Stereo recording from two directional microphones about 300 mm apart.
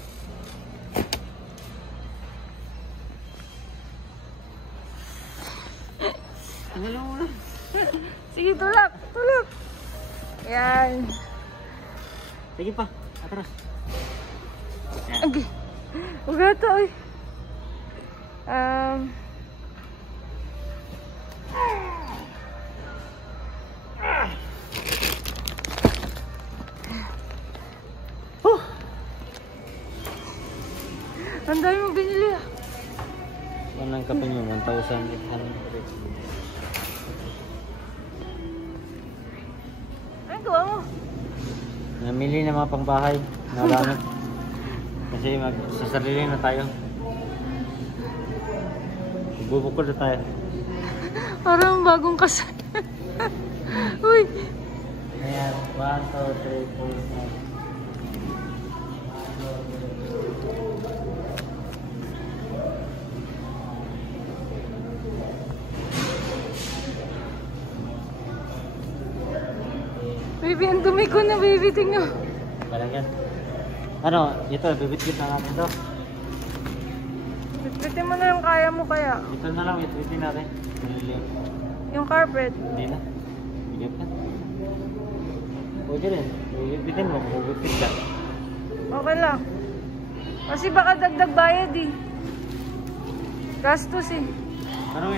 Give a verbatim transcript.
Sige, tulak, tulak. Yan. Sige pa, atras. Okay. Ugat to eh. Um. Oh. Ang dami mo binili ah. Anong kape nyo? one thousand eight hundred. Ano gawa mo? Namili na mga pangbahay na gamit. Kasi magsasarili na tayo. Bubukod na tayo. Parang bagong kasal. Uy! Ayan, one, two, three, four, five. Baby, ang dumi ko na, baby. Tingnan. Parang yan. Ano, ito, bibit-bit na natin ito. Bit-bitin mo na yung kaya mo kaya. Ito na lang, bit-bitin natin. Yung carpet. Hindi na. Bigit ka. Pwede rin. Bit-bitin mo, bit-bit ka. Okay lang. Kasi baka dagdag bayad eh. Gastos eh. Ano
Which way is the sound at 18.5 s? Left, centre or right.
Centre.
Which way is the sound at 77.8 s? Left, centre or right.
Centre.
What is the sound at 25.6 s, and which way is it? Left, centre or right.
Crumpling, centre.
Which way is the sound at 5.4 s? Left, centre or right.
Centre.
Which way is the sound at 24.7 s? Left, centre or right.
Left.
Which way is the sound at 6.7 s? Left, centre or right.
Centre.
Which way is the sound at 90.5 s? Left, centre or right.
Centre.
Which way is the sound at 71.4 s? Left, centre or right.
Centre.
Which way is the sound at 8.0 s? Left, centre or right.
Left.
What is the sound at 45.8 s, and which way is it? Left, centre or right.
Speech, centre.